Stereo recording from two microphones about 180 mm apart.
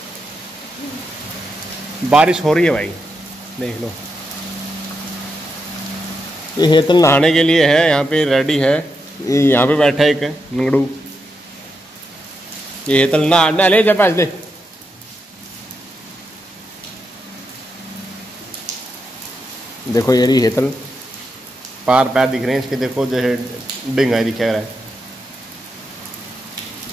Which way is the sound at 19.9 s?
20° left (ahead or behind).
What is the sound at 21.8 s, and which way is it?
A man's voice, 5° right (ahead or behind).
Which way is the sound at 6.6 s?
25° left (ahead or behind).